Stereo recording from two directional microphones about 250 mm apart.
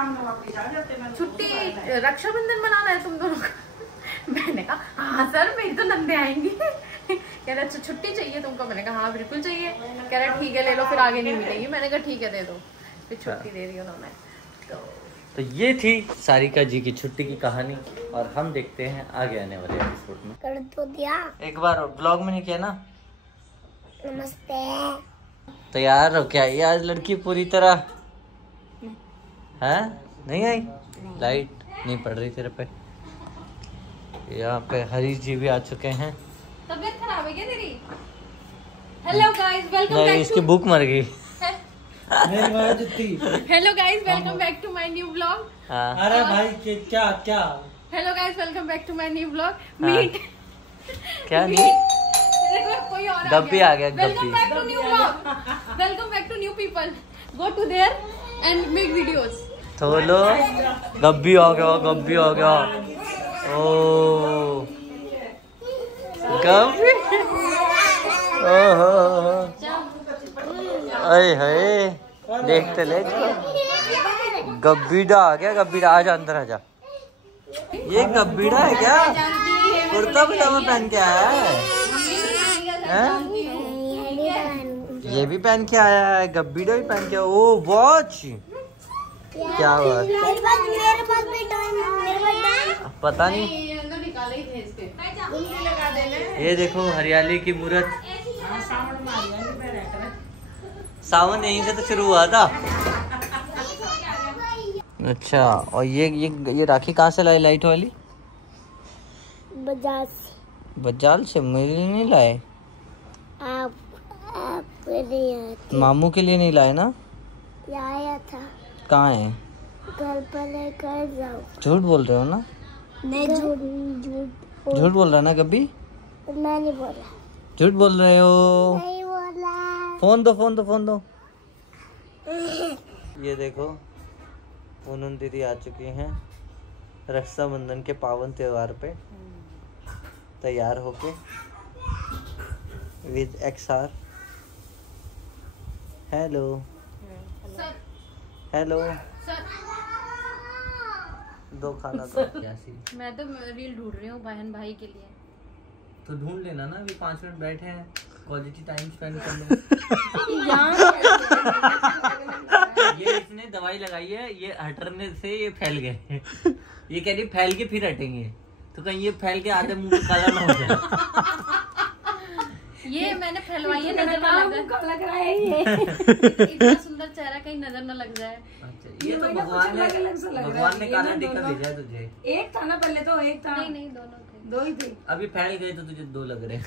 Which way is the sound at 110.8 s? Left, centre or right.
Left.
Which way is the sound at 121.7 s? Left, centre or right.
Left.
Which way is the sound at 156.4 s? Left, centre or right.
Right.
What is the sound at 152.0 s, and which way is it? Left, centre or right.
A woman's voice, centre.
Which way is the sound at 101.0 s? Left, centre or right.
Centre.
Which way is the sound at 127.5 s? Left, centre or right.
Left.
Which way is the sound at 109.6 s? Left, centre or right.
Centre.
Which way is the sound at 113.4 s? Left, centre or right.
Centre.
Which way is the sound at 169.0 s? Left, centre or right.
Centre.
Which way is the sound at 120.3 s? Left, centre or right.
Centre.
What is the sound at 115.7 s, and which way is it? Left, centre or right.
Speech, left.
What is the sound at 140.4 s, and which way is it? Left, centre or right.
Speech, left.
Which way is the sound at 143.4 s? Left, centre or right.
Left.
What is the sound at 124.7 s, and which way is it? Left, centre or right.
Speech, left.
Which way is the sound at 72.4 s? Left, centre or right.
Right.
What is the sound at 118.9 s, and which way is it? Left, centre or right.
Speech, left.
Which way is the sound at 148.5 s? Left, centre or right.
Left.